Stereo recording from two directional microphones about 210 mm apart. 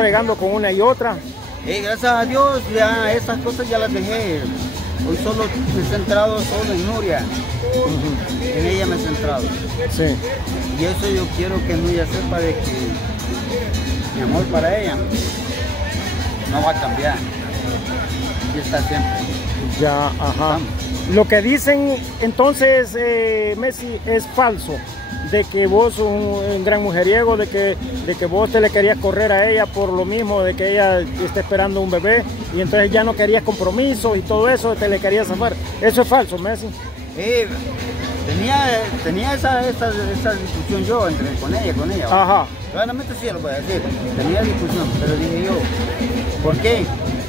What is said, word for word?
Llegando con una y otra. Eh, gracias a Dios, ya esas cosas ya las dejé. Hoy solo me he centrado solo en Nuria. Uh-huh. En ella me he centrado. Sí. Y eso yo quiero que Nuria sepa de que mi amor para ella no va a cambiar. Y está siempre. Ya, ajá. Estamos. Lo que dicen entonces, eh, Messi, es falso. De que vos sos un, un gran mujeriego, de que, de que vos te le querías correr a ella por lo mismo, de que ella está esperando un bebé y entonces ya no querías compromisos y todo eso, te le querías zafar. Eso es falso, Messi. Eh, tenía tenía esa, esa, esa discusión yo entre, con ella, con ella. Ajá. Claramente sí lo voy a decir. Tenía discusión, pero dije yo, ¿por qué?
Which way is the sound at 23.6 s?
20° left (ahead or behind).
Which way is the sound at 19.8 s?
20° left (ahead or behind).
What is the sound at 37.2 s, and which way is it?
Speech, 5° left (ahead or behind).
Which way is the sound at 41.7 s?
20° left (ahead or behind).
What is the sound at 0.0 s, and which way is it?
Speech, 15° left (ahead or behind).